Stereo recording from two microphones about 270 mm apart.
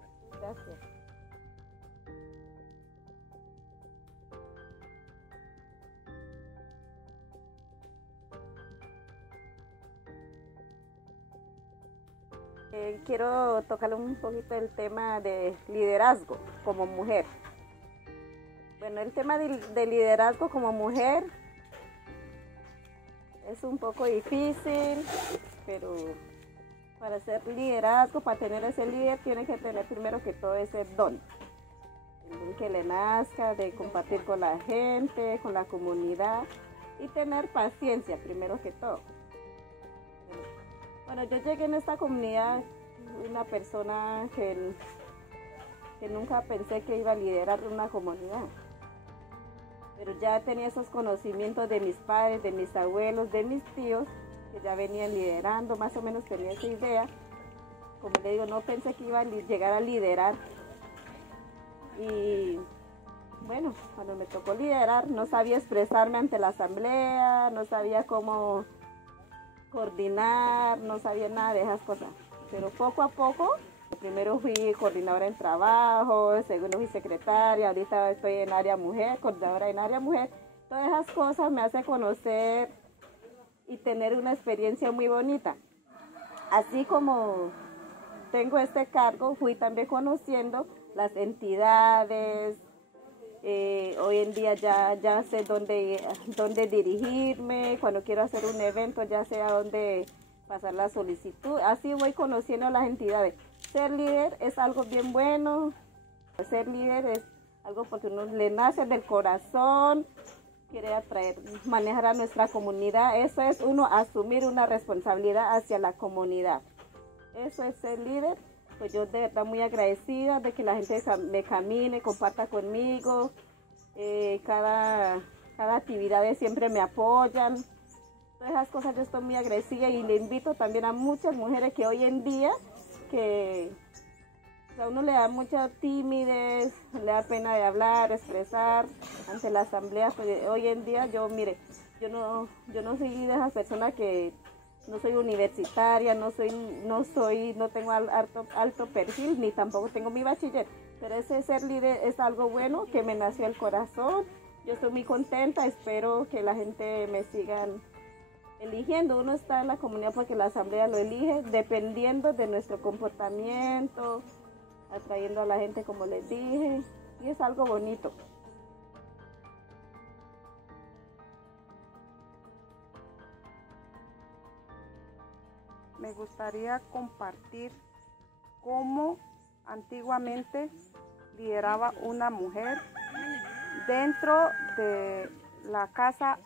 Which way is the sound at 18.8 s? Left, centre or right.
Centre.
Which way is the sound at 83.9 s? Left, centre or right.
Centre.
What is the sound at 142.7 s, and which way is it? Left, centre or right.
Speech, centre.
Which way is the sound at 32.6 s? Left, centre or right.
Centre.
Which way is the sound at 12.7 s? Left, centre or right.
Centre.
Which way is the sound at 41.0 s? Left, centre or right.
Centre.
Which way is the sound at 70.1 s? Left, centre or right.
Centre.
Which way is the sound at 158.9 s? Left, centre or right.
Centre.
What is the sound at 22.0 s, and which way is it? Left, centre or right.
Music, centre.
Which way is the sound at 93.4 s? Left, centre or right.
Centre.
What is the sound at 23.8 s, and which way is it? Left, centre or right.
A woman's voice, centre.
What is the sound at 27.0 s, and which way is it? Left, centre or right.
A woman's voice, centre.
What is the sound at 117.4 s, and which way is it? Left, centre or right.
Speech, centre.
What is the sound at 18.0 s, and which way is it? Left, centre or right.
Music, centre.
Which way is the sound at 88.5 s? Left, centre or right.
Centre.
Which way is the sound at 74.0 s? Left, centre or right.
Centre.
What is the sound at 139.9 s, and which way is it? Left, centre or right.
Speech, centre.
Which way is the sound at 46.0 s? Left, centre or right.
Centre.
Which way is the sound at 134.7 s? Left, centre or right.
Centre.